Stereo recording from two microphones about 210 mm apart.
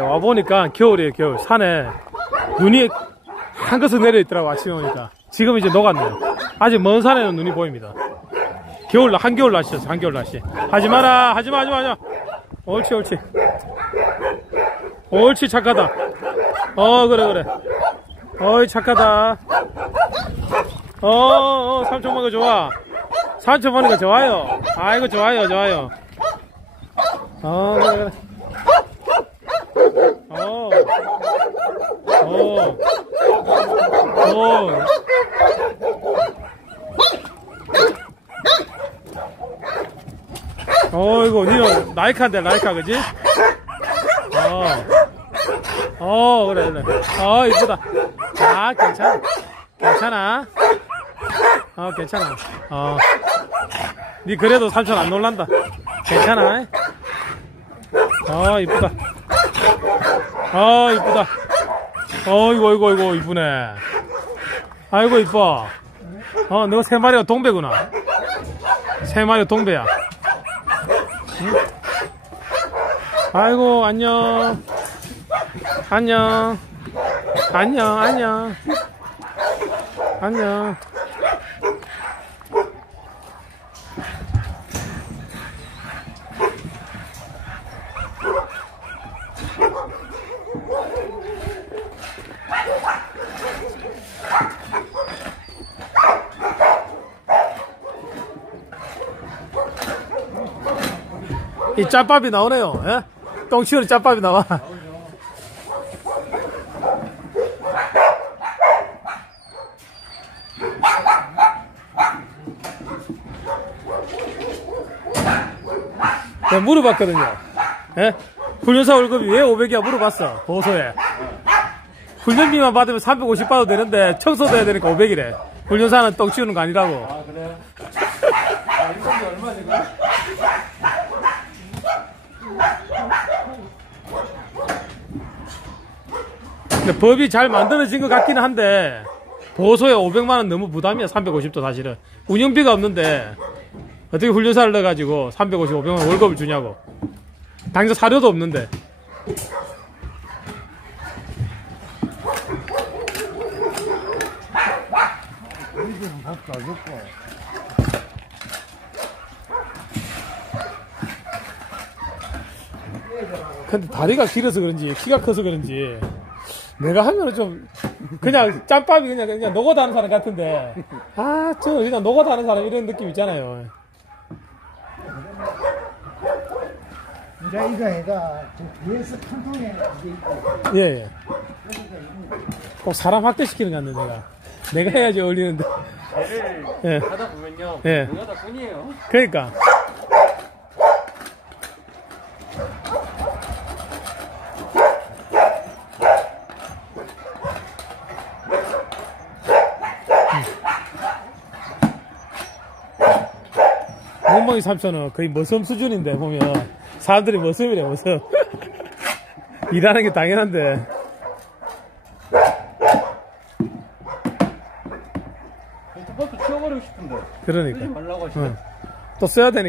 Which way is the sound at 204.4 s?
15° left (ahead or behind).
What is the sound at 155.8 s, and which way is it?
Wild animals, 60° left (ahead or behind).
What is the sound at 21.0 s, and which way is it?
Speech, 10° left (ahead or behind).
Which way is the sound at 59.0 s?
55° left (ahead or behind).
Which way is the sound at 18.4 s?
10° left (ahead or behind).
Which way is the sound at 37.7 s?
50° left (ahead or behind).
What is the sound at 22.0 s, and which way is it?
Speech, centre (ahead or behind).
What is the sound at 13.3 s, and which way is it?
Dog, 60° right (ahead or behind).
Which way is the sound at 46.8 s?
20° left (ahead or behind).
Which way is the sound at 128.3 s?
5° left (ahead or behind).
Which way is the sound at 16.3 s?
5° right (ahead or behind).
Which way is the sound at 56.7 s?
55° left (ahead or behind).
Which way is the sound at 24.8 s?
10° left (ahead or behind).